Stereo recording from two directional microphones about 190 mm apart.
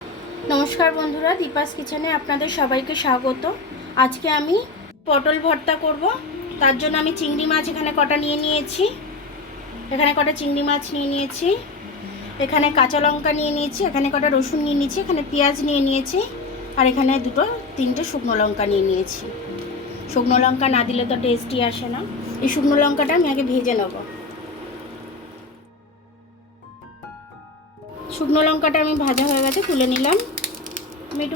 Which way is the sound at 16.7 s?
45° left (ahead or behind).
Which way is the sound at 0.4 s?
25° left (ahead or behind).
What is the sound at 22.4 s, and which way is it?
A woman's voice, 45° left (ahead or behind).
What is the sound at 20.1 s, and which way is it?
A woman's voice, 35° left (ahead or behind).